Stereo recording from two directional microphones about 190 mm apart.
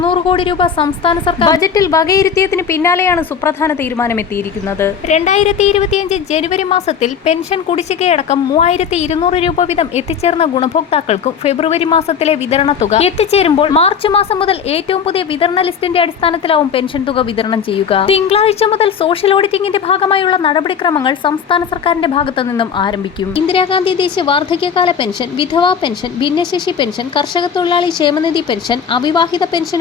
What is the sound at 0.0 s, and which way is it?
A woman's voice, 25° left (ahead or behind).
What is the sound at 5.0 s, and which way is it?
A woman's voice, 40° left (ahead or behind).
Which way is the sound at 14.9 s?
30° left (ahead or behind).